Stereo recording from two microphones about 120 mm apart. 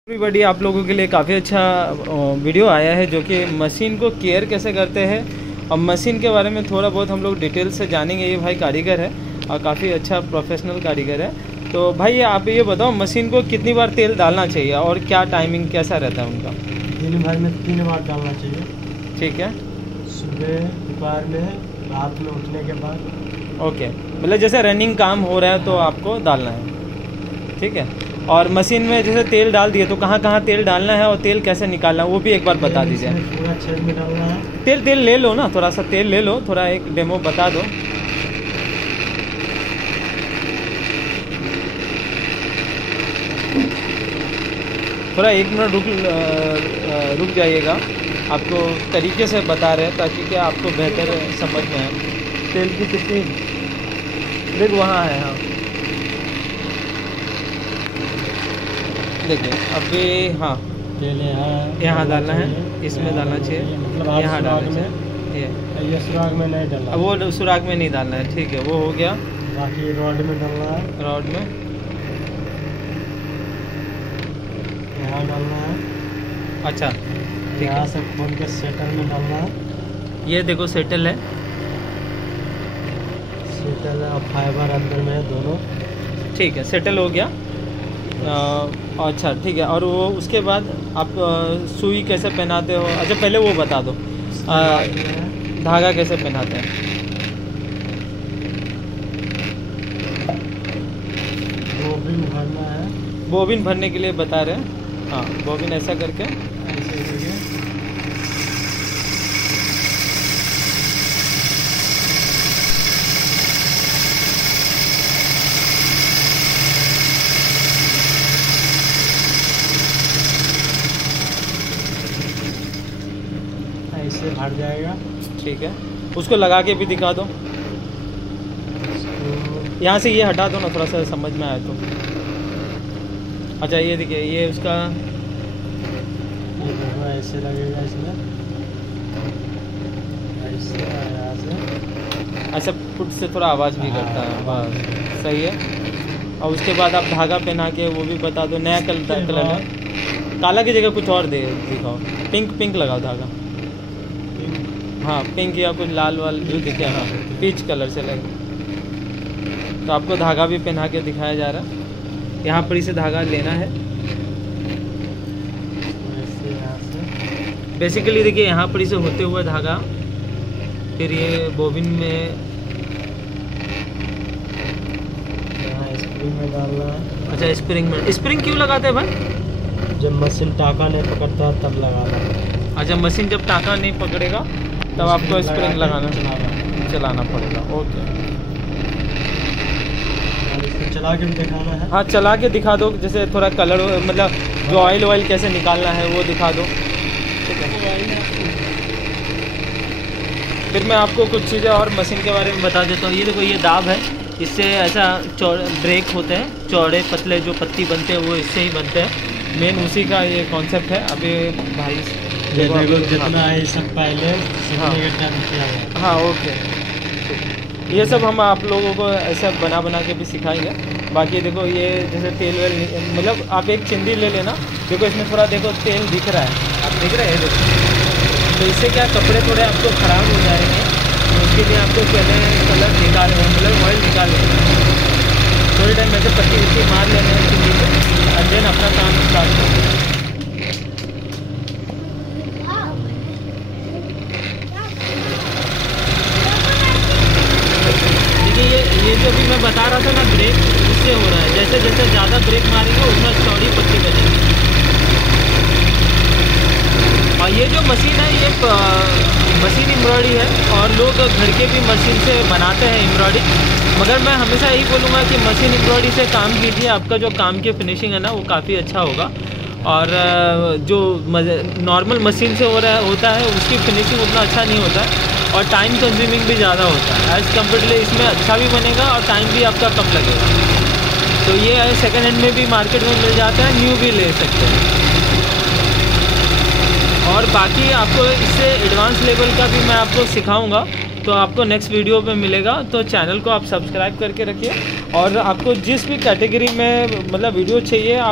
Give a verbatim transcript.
Everybody, आप लोगों के लिए काफ़ी अच्छा वीडियो आया है जो कि मशीन को केयर कैसे करते हैं और मशीन के बारे में थोड़ा बहुत हम लोग डिटेल से जानेंगे। ये भाई कारीगर है और काफ़ी अच्छा प्रोफेशनल कारीगर है। तो भाई आप ये बताओ मशीन को कितनी बार तेल डालना चाहिए और क्या टाइमिंग कैसा रहता है उनका? दिन भर में तीन बार डालना चाहिए। ठीक है, सुबह, दोपहर में, रात में उठने के बाद। ओके, मतलब जैसे रनिंग काम हो रहा है तो आपको डालना है। ठीक है, और मशीन में जैसे तेल डाल दिए तो कहाँ कहाँ तेल डालना है और तेल कैसे निकालना है वो भी एक बार बता दीजिए। पूरा छेद में डालना है। तेल तेल ले लो ना, थोड़ा सा तेल ले लो, थोड़ा एक डेमो बता दो। थोड़ा एक मिनट रुक रुक जाइएगा, आपको तरीके से बता रहे हैं ताकि क्या आपको बेहतर समझ में आए। तेल की कितनी देख वहाँ है। हाँ देखिए अभी, हाँ तेल यहाँ डालना है, इसमें डालना चाहिए, यहाँ डालना चाहिए। ये सुराग में नहीं डालना, वो सुराग में नहीं डालना है। ठीक है, वो हो गया। बाकी रॉड में डालना है, रॉड में यहाँ डालना है। अच्छा, यहाँ से खोल के सेटल में डालना है। ये देखो सेटल है, सेटल और फाइबर अंदर में है दोनों। ठीक है, सेटल हो गया। आ, अच्छा ठीक है, और वो उसके बाद आप सुई कैसे पहनाते हो? अच्छा पहले वो बता दो, आ, धागा कैसे पहनाते हैं? बोबिन भरना है। बोबिन भरने के लिए बता रहे हैं। हाँ, बोबिन ऐसा करके ऐसे करके ऐसे भर जाएगा। ठीक है, उसको लगा के भी दिखा दो। यहाँ से ये हटा दो ना, थोड़ा सा समझ में आया तो। अच्छा ये देखिए, ये उसका ये देखो ऐसे लगेगा इसमें, ऐसे यहाँ से। अच्छा, फुट से थोड़ा आवाज़ भी करता है, बस सही है। और उसके बाद आप धागा पहना के वो भी बता दो। नया कलर कलर है, काला की जगह कुछ और दे दिखाओ। पिंक पिंक लगाओ धागा। हाँ, पिंक या कुछ लाल वाल जो दिखे। हाँ, पीच कलर से लगे। तो आपको धागा भी पहना के दिखाया जा रहा है। यहाँ पर इसे धागा लेना है। बेसिकली देखिए यहाँ पर इसे होते हुए धागा, फिर ये बोबिन में स्प्रिंग में डालना है। अच्छा, स्प्रिंग में। स्प्रिंग क्यों लगाते हैं भाई? जब मशीन टाका नहीं पकड़ता तब लगाना। अच्छा, मशीन जब टाका नहीं पकड़ेगा तब आपको स्प्रिंग लगाना चलाना पड़ेगा। ओके, चला के दिखाना है। हाँ, चला के दिखा दो। जैसे थोड़ा कलर, मतलब जो ऑयल ऑयल कैसे निकालना है वो दिखा दो। ठीक है, फिर मैं आपको कुछ चीज़ें और मशीन के बारे में बता देता हूँ। ये देखो, ये दाब है, इससे ऐसा चौड़े ब्रेक होते हैं, चौड़े पतले जो पत्ती बनते हैं वो इससे ही बनते हैं। मेन उसी का ये कॉन्सेप्ट है। अभी भाई देखो जितना है सब पहले। हाँ हाँ, ओके, ये सब हम आप लोगों को ऐसा बना बना के भी सिखाएंगे। बाकी देखो ये जैसे तेल वेल, मतलब आप एक चिंदी ले लेना। देखो इसमें थोड़ा देखो तेल दिख रहा है, आप देख रहे हैं देखो। तो इससे क्या कपड़े थोड़े आपको ख़राब हो जाएंगे, तो उसके लिए आपको पहले कलर निकाल, मतलब ऑयल निकाल लेना। थोड़े टाइम में से पत्ती उसी मार लेना है चिंदी से, और देन अपना काम स्टार्ट करना। ये ये जो भी मैं बता रहा था ना, ब्रेक उससे हो रहा है। जैसे जैसे ज़्यादा ब्रेक मारेंगे उतना चौड़ी पट्टी बनेगी। और ये जो मशीन है ये मशीन एम्ब्रॉयडरी है, और लोग घर के भी मशीन से बनाते हैं एम्ब्रॉयडरी। मगर मैं हमेशा यही बोलूँगा कि मशीन एम्ब्रॉयडरी से काम कीजिए, आपका जो काम की फिनिशिंग है ना वो काफ़ी अच्छा होगा। और जो नॉर्मल मशीन से हो रहा है होता है उसकी फिनिशिंग उतना अच्छा नहीं होता है, और टाइम कंज्यूमिंग भी ज़्यादा होता है। एज़ कम्पेरेटिवली इसमें अच्छा भी बनेगा और टाइम भी आपका कम लगेगा। तो ये सेकेंड हैंड में भी मार्केट में मिल जाता है, न्यू भी ले सकते हैं। और बाकी आपको इससे एडवांस लेवल का भी मैं आपको सिखाऊंगा, तो आपको नेक्स्ट वीडियो पे मिलेगा। तो चैनल को आप सब्सक्राइब करके रखिए, और आपको जिस भी कैटेगरी में मतलब वीडियो चाहिए आप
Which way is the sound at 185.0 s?
5° left (ahead or behind).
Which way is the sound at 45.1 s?
15° left (ahead or behind).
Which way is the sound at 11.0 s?
20° left (ahead or behind).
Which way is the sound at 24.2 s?
15° left (ahead or behind).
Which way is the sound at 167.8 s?
10° left (ahead or behind).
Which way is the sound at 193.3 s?
Centre (ahead or behind).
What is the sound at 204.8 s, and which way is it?
Speech, centre (ahead or behind).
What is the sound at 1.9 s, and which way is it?
Speech, 15° left (ahead or behind).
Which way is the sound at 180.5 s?
65° right (ahead or behind).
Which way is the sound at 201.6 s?
10° left (ahead or behind).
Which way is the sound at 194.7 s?
5° left (ahead or behind).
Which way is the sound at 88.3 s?
5° left (ahead or behind).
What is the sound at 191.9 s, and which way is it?
Speech, 10° left (ahead or behind).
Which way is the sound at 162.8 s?
15° left (ahead or behind).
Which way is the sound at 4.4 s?
5° left (ahead or behind).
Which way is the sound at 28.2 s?
20° left (ahead or behind).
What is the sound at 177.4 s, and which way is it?
Speech, 5° left (ahead or behind).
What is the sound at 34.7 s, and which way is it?
Speech, 15° left (ahead or behind).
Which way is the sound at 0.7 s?
30° left (ahead or behind).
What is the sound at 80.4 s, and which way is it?
Speech, 5° left (ahead or behind).